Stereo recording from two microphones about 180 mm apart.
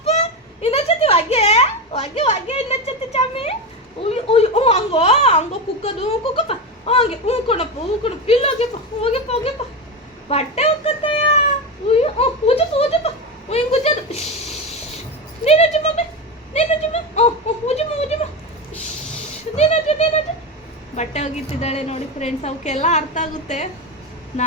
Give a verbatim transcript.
ಇನ್ನೊಂದ್ಸತಿ ಹೊಗೆ ಹೊಗೆ ಹೊಗೆ ಇನ್ನೊಂದ್ಸತಿ ಚಾಮಿ. ಹ್ಞೂ ಹಂಗೋ ಹಂಗೋ ಕುಕ್ಕದು ಕುಕ್ಕಪ್ಪ ಹಂಗೆ ಹ್ಞೂ ಕೊಡಪ್ಪ ಹ್ಞೂ ಕೊಡಪ್ಪ ಇಲ್ಲ ಹೋಗ್ಯಪ್ಪ ಹೋಗ್ಯಪ್ಪ ಹೋಗ್ಯಪ್ಪ ಬಟ್ಟೆ ಹೋಗ್ಕತ್ತಯ್ಯ. ಹ್ಞೂ ಉಜ್ಜಪ್ಪ ಉಜ್ಜಪ್ಪ ಹ್ಞೂ ಹಿಂಗೆ ಉಜ್ಜೋದು. ನೀನು ಉಜ್ಜಮ್ಮ ನೀನು ಉಜ್ಜಮ್ಮ ಹ್ಞೂ ಹ್ಞೂ ಉಜ್ಜಮ್ಮ ಉಜ್ಜಮ್ಮ ನೀನು ಉಜ್ಜು ನೀನು ಉಜ್ಜು. ಬಟ್ಟೆ ಹೋಗಿತ್ತಿದ್ದಾಳೆ ನೋಡಿ ಫ್ರೆಂಡ್ಸ್. ಅವಕ್ಕೆಲ್ಲ ಅರ್ಥ ಆಗುತ್ತೆ.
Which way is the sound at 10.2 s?
35° left (ahead or behind).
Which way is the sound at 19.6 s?
40° left (ahead or behind).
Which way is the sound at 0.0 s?
35° left (ahead or behind).